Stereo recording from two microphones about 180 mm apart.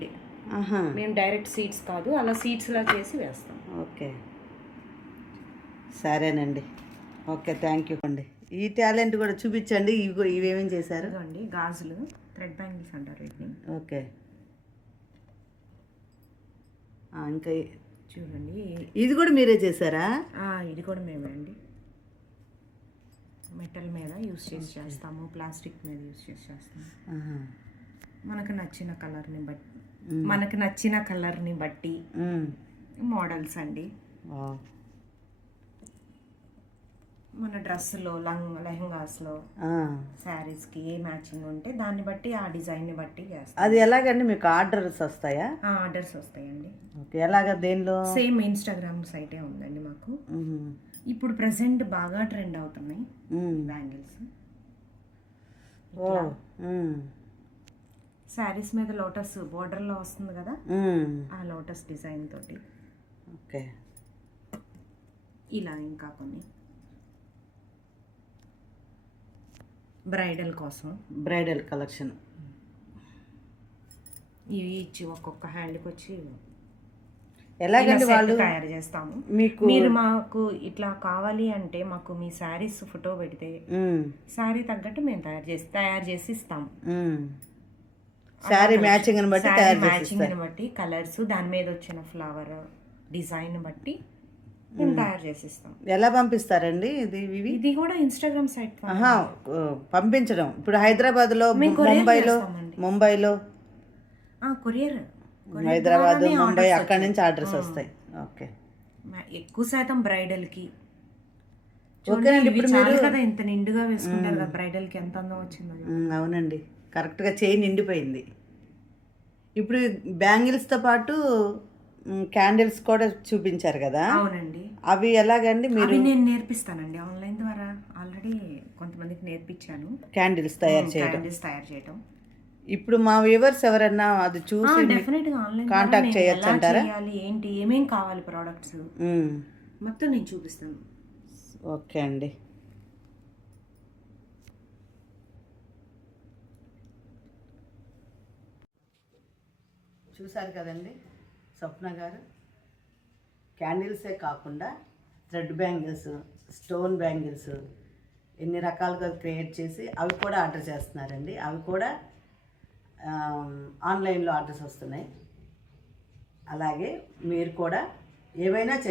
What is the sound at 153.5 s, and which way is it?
Speech, centre (ahead or behind).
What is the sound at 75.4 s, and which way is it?
Speech, 45° right (ahead or behind).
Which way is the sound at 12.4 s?
45° right (ahead or behind).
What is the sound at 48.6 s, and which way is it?
A woman's voice, 65° right (ahead or behind).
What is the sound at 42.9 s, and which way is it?
Speech, 40° right (ahead or behind).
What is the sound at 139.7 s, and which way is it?
Speech, 45° right (ahead or behind).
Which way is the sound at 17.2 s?
5° left (ahead or behind).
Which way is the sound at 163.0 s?
5° left (ahead or behind).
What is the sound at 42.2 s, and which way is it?
A woman's voice, 25° right (ahead or behind).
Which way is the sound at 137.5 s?
30° right (ahead or behind).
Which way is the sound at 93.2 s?
50° right (ahead or behind).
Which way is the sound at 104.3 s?
25° right (ahead or behind).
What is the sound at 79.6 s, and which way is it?
A woman's voice, 35° right (ahead or behind).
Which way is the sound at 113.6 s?
50° right (ahead or behind).